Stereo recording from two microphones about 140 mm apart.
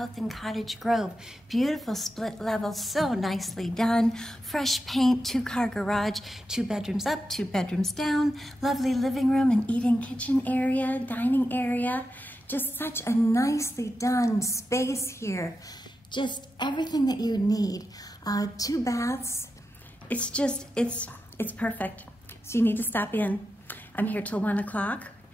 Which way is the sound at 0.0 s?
Centre (ahead or behind).